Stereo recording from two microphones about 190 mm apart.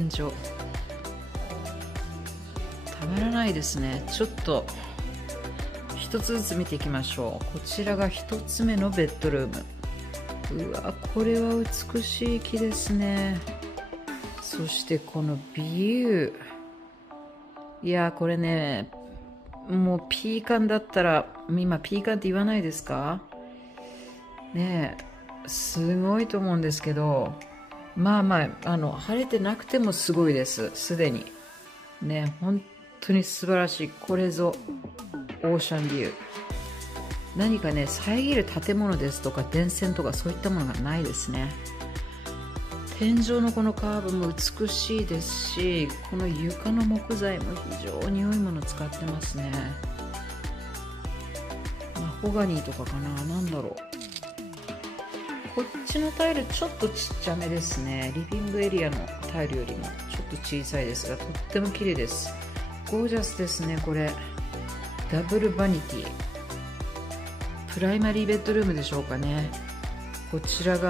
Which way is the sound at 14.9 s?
10° left (ahead or behind).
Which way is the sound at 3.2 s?
Centre (ahead or behind).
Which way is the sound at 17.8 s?
10° left (ahead or behind).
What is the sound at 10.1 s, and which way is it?
Music, centre (ahead or behind).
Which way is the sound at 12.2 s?
15° left (ahead or behind).